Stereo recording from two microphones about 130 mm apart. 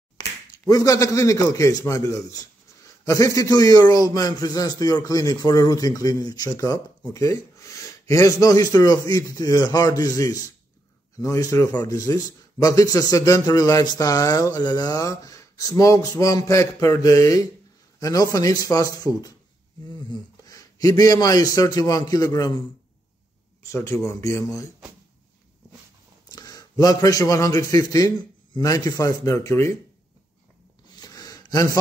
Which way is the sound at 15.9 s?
25° left (ahead or behind).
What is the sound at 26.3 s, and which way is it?
A man's voice, 30° left (ahead or behind).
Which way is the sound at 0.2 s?
35° left (ahead or behind).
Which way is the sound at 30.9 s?
30° left (ahead or behind).